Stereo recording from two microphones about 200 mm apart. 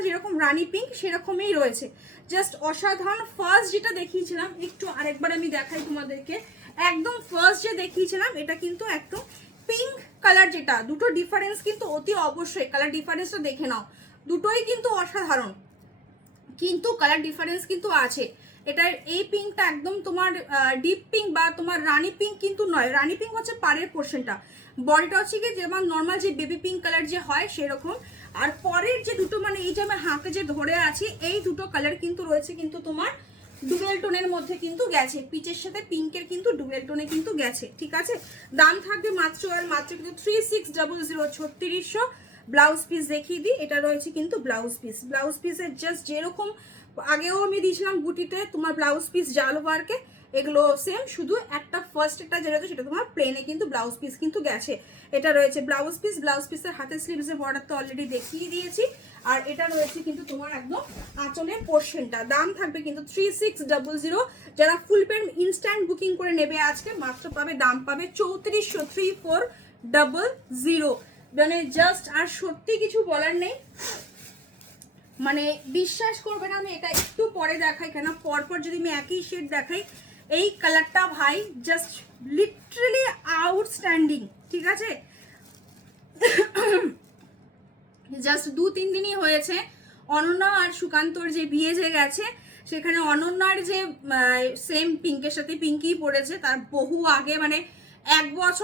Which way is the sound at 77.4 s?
10° right (ahead or behind).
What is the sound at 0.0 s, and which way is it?
A woman's voice, 10° right (ahead or behind).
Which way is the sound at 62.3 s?
10° right (ahead or behind).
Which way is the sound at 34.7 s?
10° right (ahead or behind).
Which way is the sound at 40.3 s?
10° right (ahead or behind).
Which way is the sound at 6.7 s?
10° right (ahead or behind).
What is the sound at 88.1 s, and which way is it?
A woman's voice, 10° right (ahead or behind).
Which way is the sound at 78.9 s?
10° right (ahead or behind).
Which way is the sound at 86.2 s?
10° right (ahead or behind).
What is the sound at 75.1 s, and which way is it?
A woman's voice, 10° right (ahead or behind).